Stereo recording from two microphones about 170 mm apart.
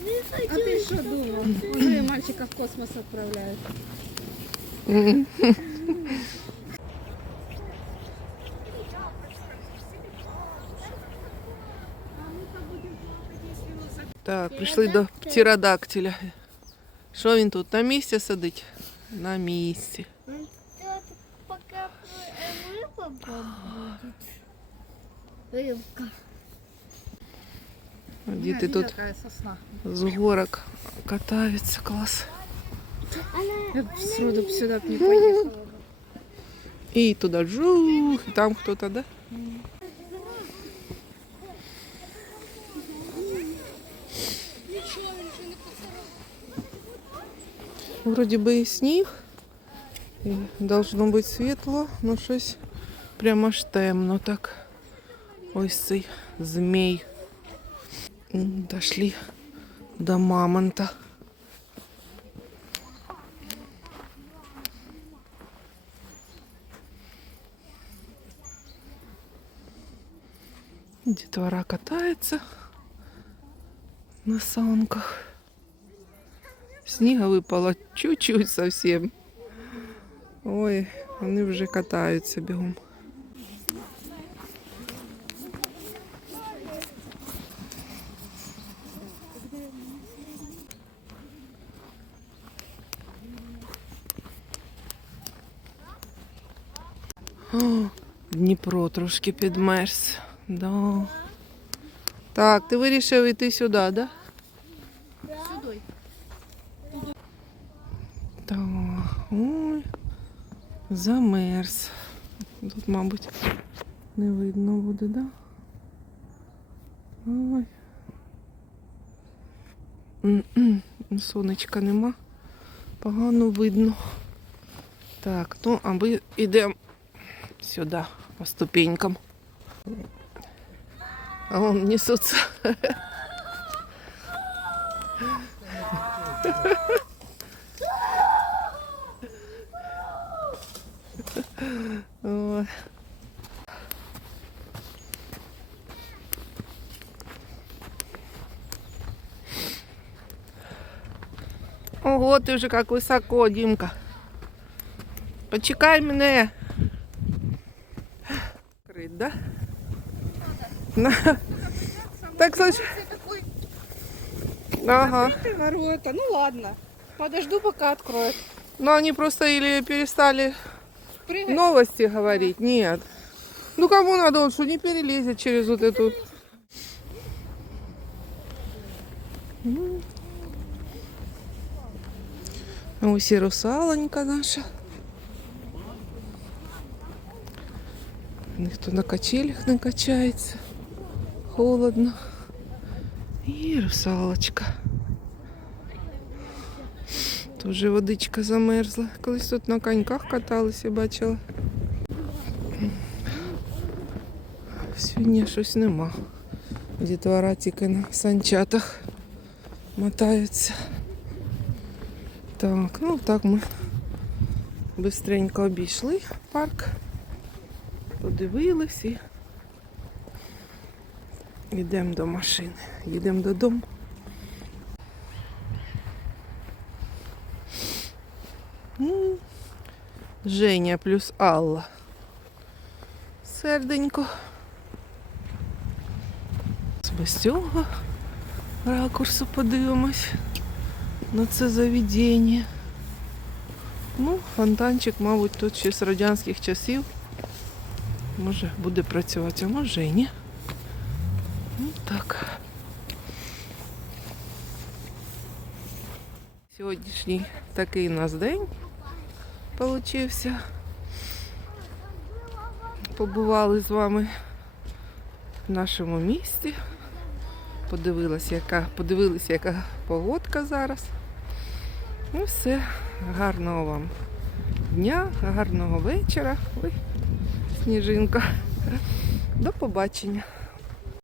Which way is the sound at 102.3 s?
10° right (ahead or behind).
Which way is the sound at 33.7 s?
90° right.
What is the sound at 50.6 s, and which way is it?
A woman's voice, 10° right (ahead or behind).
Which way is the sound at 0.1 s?
90° right.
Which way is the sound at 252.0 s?
5° right (ahead or behind).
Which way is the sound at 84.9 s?
15° right (ahead or behind).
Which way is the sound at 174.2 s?
15° left (ahead or behind).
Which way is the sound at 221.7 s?
15° right (ahead or behind).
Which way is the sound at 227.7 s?
5° right (ahead or behind).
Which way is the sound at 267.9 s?
5° right (ahead or behind).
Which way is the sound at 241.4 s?
10° right (ahead or behind).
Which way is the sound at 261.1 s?
15° right (ahead or behind).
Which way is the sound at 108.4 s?
15° right (ahead or behind).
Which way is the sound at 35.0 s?
20° right (ahead or behind).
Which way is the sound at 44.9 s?
80° right.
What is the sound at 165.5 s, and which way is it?
Speech, 85° right.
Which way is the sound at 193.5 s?
5° right (ahead or behind).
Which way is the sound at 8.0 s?
40° right (ahead or behind).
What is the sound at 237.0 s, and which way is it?
Speech, 5° right (ahead or behind).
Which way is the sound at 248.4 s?
5° right (ahead or behind).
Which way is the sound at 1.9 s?
85° right.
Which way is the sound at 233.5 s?
10° right (ahead or behind).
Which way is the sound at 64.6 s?
5° right (ahead or behind).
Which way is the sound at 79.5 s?
10° right (ahead or behind).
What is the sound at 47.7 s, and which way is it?
Speech, 5° right (ahead or behind).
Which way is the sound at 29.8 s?
15° right (ahead or behind).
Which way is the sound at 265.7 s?
10° right (ahead or behind).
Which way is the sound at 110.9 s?
15° right (ahead or behind).